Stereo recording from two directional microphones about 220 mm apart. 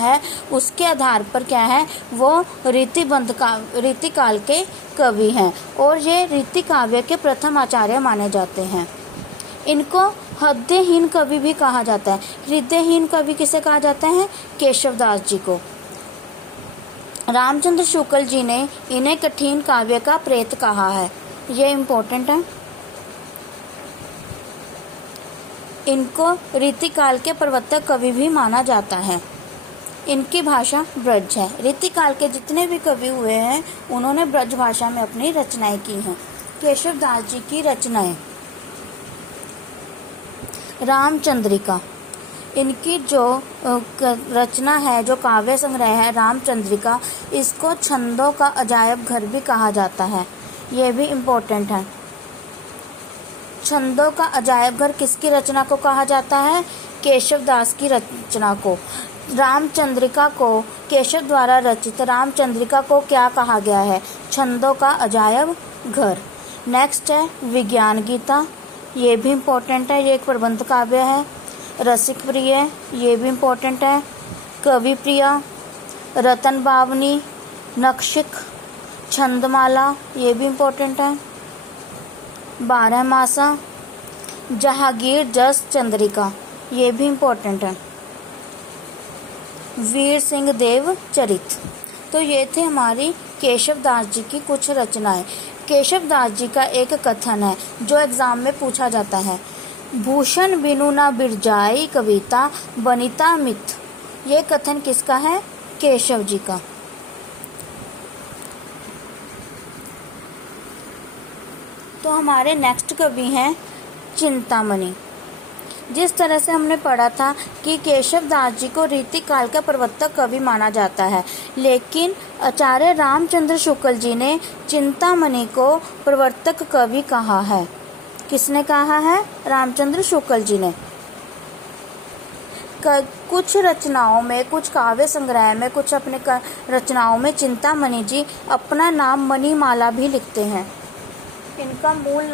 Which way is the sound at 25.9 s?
20° left (ahead or behind).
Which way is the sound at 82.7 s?
20° left (ahead or behind).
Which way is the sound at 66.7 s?
20° left (ahead or behind).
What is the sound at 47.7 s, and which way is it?
A woman's voice, 15° left (ahead or behind).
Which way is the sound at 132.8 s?
15° left (ahead or behind).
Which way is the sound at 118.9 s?
20° left (ahead or behind).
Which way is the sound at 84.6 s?
20° left (ahead or behind).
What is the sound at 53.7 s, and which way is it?
A woman's voice, 15° left (ahead or behind).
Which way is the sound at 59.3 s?
15° left (ahead or behind).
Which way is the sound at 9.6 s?
20° left (ahead or behind).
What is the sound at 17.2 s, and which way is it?
A woman's voice, 20° left (ahead or behind).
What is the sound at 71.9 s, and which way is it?
A woman's voice, 20° left (ahead or behind).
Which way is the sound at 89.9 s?
20° left (ahead or behind).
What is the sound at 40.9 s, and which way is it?
A woman's voice, 20° left (ahead or behind).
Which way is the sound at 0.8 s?
25° left (ahead or behind).